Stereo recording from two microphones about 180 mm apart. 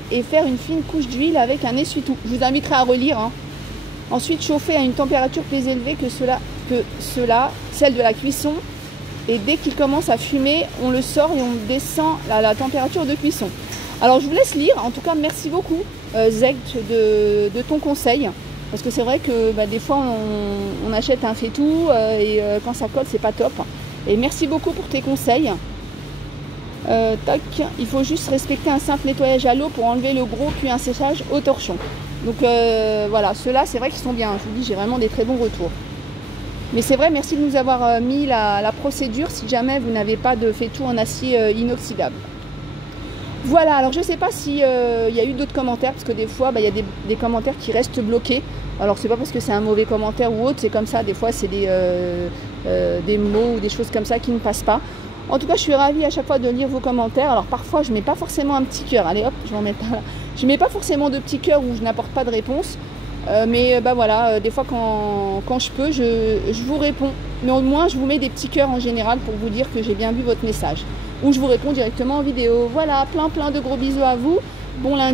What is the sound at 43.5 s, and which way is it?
A woman's voice, 25° right (ahead or behind).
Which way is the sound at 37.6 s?
25° right (ahead or behind).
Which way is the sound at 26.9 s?
25° right (ahead or behind).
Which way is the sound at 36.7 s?
25° right (ahead or behind).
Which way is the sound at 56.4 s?
25° right (ahead or behind).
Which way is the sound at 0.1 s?
25° right (ahead or behind).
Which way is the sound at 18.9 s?
25° right (ahead or behind).